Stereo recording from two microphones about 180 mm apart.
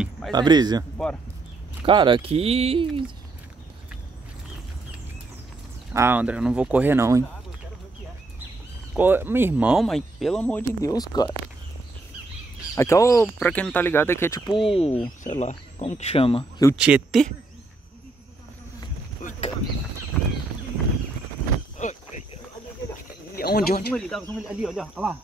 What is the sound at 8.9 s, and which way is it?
Speech, 10° right (ahead or behind).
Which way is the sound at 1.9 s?
25° right (ahead or behind).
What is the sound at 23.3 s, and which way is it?
Speech, 60° left (ahead or behind).